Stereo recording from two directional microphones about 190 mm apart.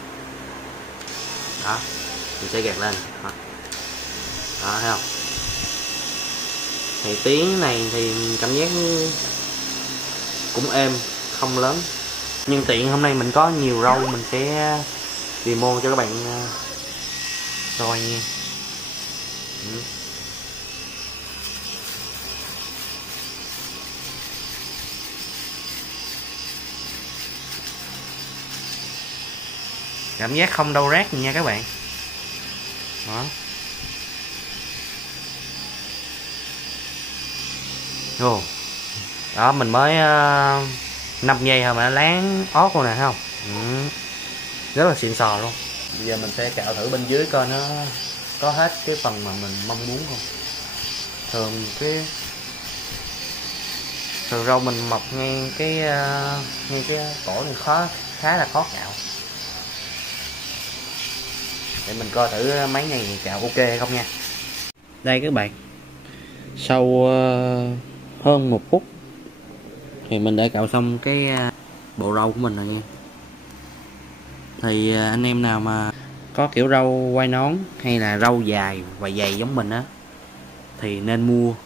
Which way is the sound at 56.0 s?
Centre (ahead or behind).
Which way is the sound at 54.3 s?
5° left (ahead or behind).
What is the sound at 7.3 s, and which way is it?
Speech, 10° left (ahead or behind).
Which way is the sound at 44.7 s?
15° left (ahead or behind).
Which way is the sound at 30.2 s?
5° left (ahead or behind).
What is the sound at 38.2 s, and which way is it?
Speech, centre (ahead or behind).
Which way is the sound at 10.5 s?
5° left (ahead or behind).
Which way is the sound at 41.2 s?
10° left (ahead or behind).